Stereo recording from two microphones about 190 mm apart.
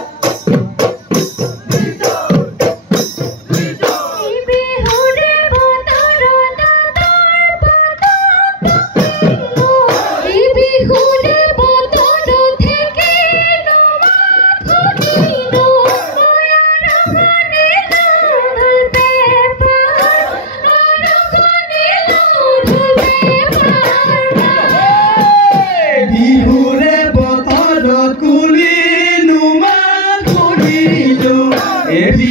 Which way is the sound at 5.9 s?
50° left (ahead or behind).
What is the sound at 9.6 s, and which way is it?
Music, 50° left (ahead or behind).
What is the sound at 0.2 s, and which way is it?
Music, 20° right (ahead or behind).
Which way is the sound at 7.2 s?
55° left (ahead or behind).